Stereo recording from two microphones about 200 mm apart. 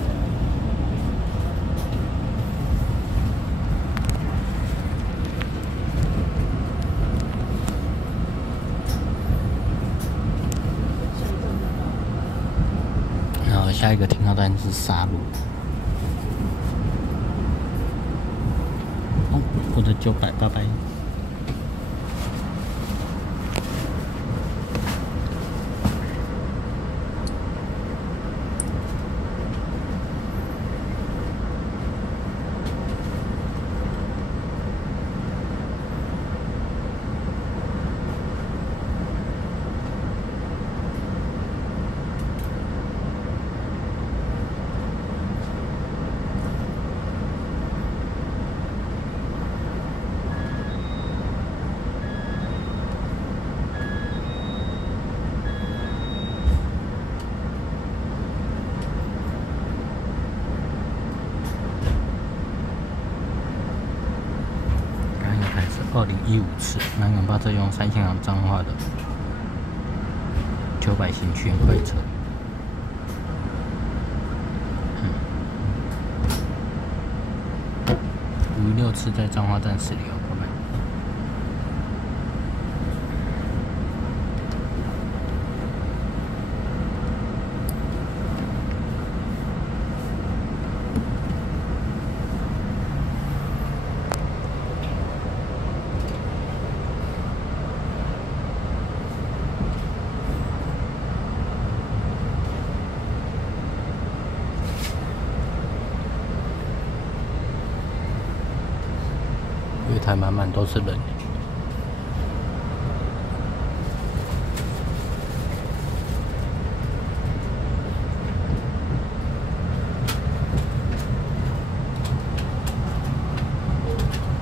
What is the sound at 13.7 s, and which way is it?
Speech, 45° left (ahead or behind).